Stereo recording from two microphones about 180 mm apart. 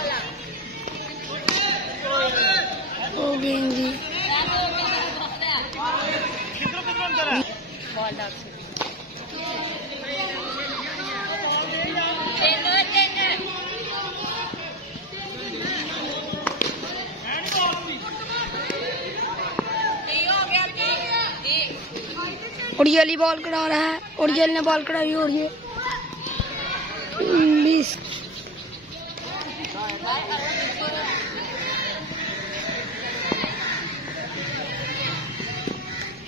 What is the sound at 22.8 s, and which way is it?
A man's voice, 5° right (ahead or behind).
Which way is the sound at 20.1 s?
35° left (ahead or behind).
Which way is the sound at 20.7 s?
65° right (ahead or behind).